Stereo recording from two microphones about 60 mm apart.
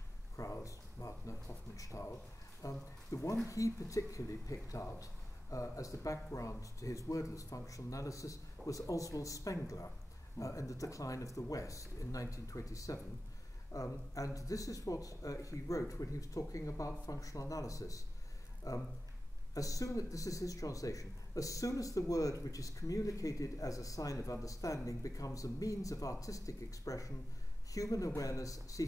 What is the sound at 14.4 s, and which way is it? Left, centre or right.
A man's voice, left.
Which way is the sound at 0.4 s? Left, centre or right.
Left.